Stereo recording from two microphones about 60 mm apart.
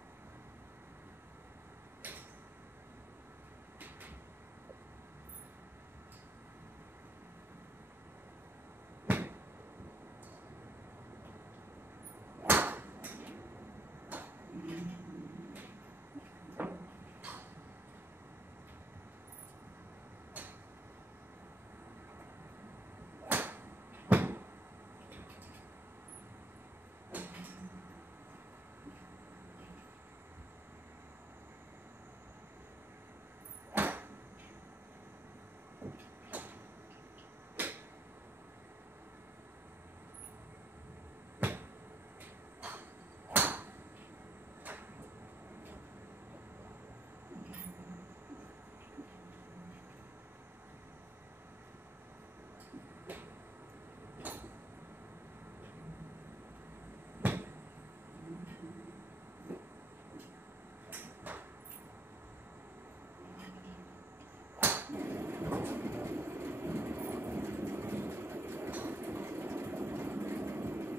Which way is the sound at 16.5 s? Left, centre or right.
Right.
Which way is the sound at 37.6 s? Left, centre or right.
Right.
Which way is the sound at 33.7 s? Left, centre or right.
Right.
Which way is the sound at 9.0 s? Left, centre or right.
Right.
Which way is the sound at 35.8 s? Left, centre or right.
Right.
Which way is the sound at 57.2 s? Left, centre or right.
Right.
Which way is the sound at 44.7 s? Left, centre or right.
Right.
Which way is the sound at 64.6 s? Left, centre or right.
Right.